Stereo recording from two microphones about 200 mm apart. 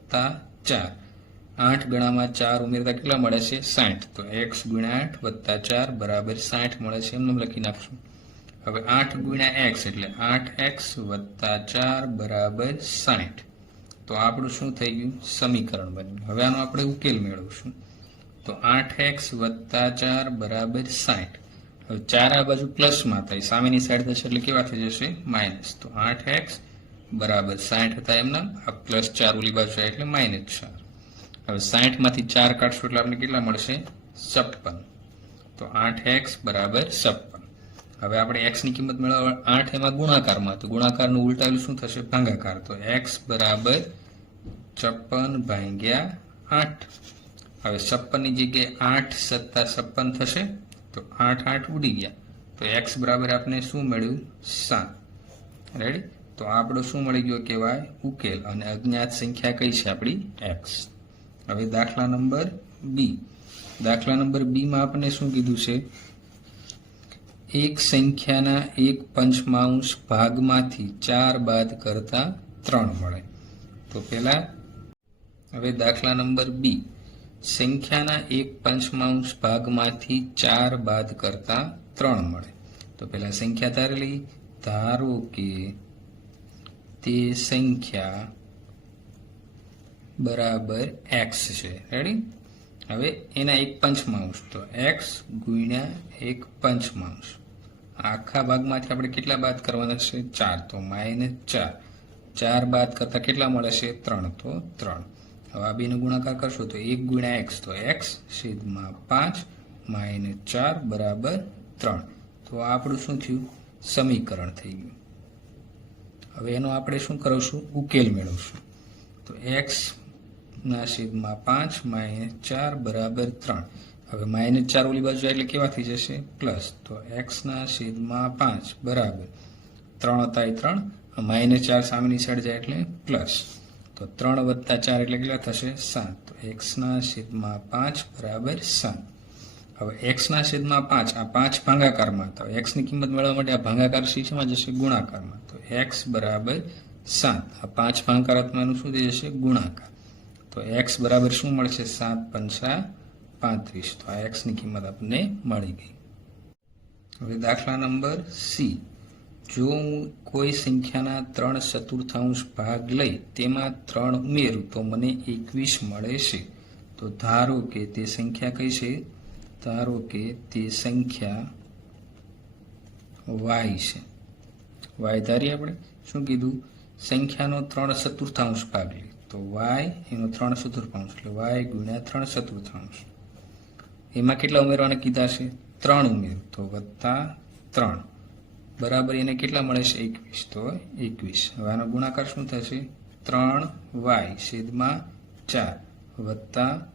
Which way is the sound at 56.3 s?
40° right (ahead or behind).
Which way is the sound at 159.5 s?
45° right (ahead or behind).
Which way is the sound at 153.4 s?
45° right (ahead or behind).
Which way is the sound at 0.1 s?
45° right (ahead or behind).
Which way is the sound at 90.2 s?
45° right (ahead or behind).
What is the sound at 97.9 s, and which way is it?
A man's voice, 45° right (ahead or behind).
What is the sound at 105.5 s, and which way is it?
A man's voice, 45° right (ahead or behind).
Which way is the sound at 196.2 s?
45° right (ahead or behind).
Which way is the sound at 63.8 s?
35° right (ahead or behind).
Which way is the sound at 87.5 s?
45° right (ahead or behind).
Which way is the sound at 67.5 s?
40° right (ahead or behind).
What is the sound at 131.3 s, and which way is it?
A man's voice, 35° right (ahead or behind).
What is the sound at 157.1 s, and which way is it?
Speech, 45° right (ahead or behind).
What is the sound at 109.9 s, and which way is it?
Speech, 45° right (ahead or behind).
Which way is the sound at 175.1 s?
40° right (ahead or behind).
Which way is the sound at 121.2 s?
45° right (ahead or behind).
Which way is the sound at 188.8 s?
40° right (ahead or behind).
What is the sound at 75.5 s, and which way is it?
Speech, 45° right (ahead or behind).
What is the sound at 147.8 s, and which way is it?
A man's voice, 35° right (ahead or behind).